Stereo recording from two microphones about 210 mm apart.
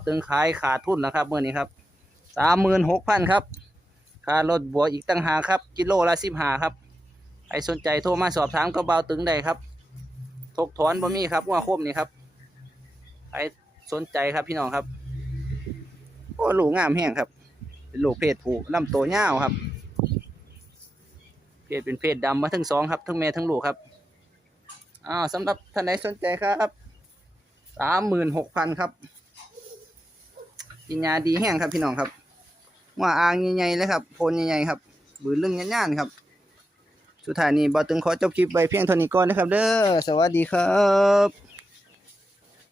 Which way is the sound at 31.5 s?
Centre (ahead or behind).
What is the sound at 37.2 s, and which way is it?
Speech, centre (ahead or behind).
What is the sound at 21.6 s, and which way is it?
Speech, 10° right (ahead or behind).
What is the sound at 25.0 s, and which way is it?
Speech, 15° right (ahead or behind).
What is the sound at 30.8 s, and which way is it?
Speech, 15° right (ahead or behind).